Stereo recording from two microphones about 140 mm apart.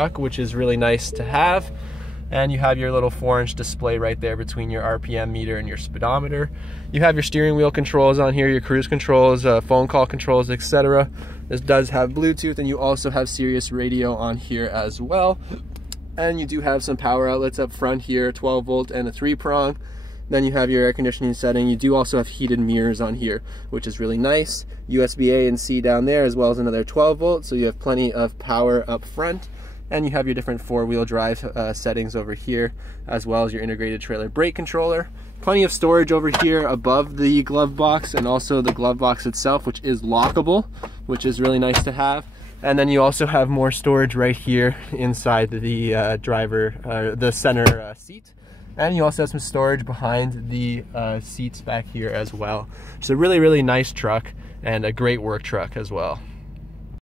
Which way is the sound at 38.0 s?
30° right (ahead or behind).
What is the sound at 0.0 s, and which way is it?
Speech, 5° left (ahead or behind).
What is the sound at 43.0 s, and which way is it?
Speech, 10° left (ahead or behind).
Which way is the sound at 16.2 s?
30° right (ahead or behind).